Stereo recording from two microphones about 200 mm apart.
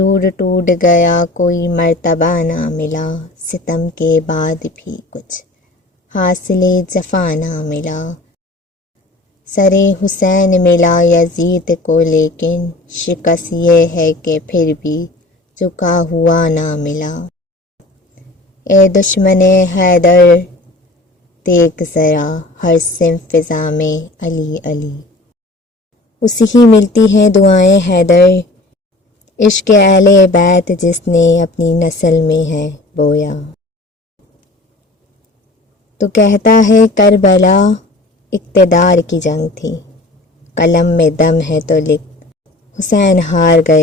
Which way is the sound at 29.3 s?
65° left (ahead or behind).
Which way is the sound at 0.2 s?
45° left (ahead or behind).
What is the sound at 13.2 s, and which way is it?
A woman's voice, 40° left (ahead or behind).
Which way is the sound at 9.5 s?
40° left (ahead or behind).